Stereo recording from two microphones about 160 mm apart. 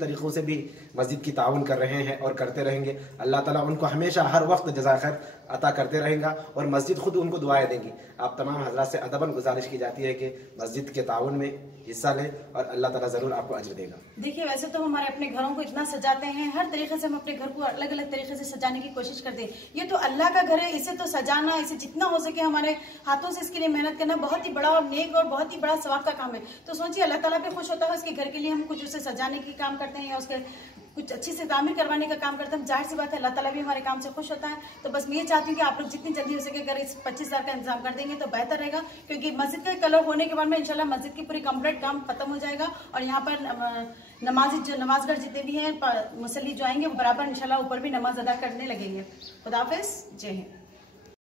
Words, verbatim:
तरीक़ों से भी मस्जिद की ताउन कर रहे हैं और करते रहेंगे। अल्लाह ताला उनको हमेशा हर वक्त जज़ा खैर अता करते रहेगा और मस्जिद खुद उनको दुआएं देंगी। आप तमाम हज़रात से अदबन गुजारिश की जाती है कि मस्जिद के ताउन में हिस्सा लें और अल्लाह ताला ज़रूर आपको अजर देगा। देखिए, वैसे तो हमारे अपने घरों को इतना सजाते हैं, हर तरीके से हम अपने घर को अलग अलग तरीके से सजाने की कोशिश करते हैं। ये तो अल्लाह का घर है, इसे तो सजाना, इसे जितना हो सके हमारे हाथों से इसके लिए मेहनत करना बहुत ही बड़ा और नेक और बहुत ही बड़ा सवाब का काम है। तो सोचिए, अल्लाह ताला भी खुश होता है उसके घर के लिए हम कुछ उसे सजाने की काम करते हैं या उसके कुछ अच्छी से तामीर करवाने का काम करते हैं। जाहिर सी बात है अल्लाह ताला भी हमारे काम से खुश होता है। तो बस मैं ये चाहती हूँ कि आप लोग जितनी जल्दी हो सके अगर इस पच्चीस हजार का इंतजाम कर देंगे तो बेहतर रहेगा, क्योंकि मस्जिद का कलर होने के बाद में इंशाल्लाह मस्जिद की पूरी कंप्लीट काम खत्म हो जाएगा और यहाँ पर नमाजी जो नमाजगर जितने भी हैं मुसल्ली जो आएंगे वो बराबर इंशाल्लाह ऊपर भी नमाज अदा करने लगेंगे। खुदा हाफिज़, जय हिंद।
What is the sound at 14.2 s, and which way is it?
A woman's voice, 10° left (ahead or behind).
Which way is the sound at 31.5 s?
15° left (ahead or behind).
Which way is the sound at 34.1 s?
15° left (ahead or behind).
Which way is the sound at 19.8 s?
20° left (ahead or behind).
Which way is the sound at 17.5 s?
25° left (ahead or behind).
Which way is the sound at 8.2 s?
15° right (ahead or behind).